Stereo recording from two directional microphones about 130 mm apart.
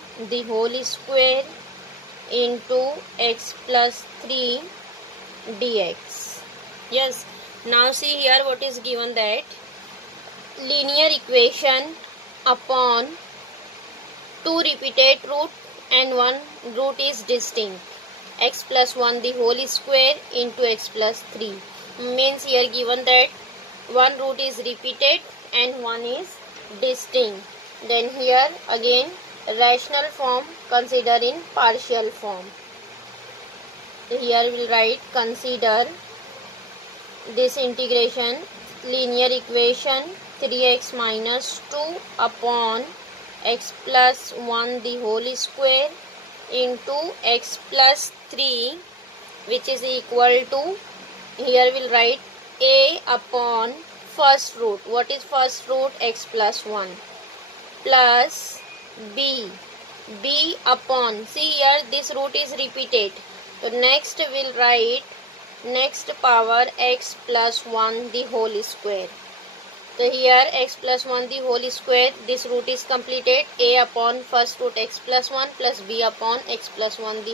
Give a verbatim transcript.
the whole square into x plus three dx. Yes, now see here what is given, that linear equation upon two repeated root and one root is distinct. X plus one the whole square into x plus three. Means here given that one root is repeated and one is distinct. Then here again rational form consider in partial form. Here we will write consider this integration linear equation three x minus two upon x plus one the whole square into x plus three, which is equal to, here we will write a upon first root. What is first root? X plus one, plus b, b upon, see here this root is repeated, so next we will write next power x plus one the whole square. So here x plus one the whole square, this root is completed, a upon first root x plus one plus b upon x plus one the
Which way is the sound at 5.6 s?
35° right (ahead or behind).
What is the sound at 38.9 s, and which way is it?
A child's voice, 30° right (ahead or behind).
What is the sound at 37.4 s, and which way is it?
Speech, 30° right (ahead or behind).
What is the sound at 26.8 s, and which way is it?
A child's voice, 40° right (ahead or behind).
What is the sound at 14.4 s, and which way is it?
Speech, 40° right (ahead or behind).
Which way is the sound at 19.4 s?
45° right (ahead or behind).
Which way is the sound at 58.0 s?
40° right (ahead or behind).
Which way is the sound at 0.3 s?
35° right (ahead or behind).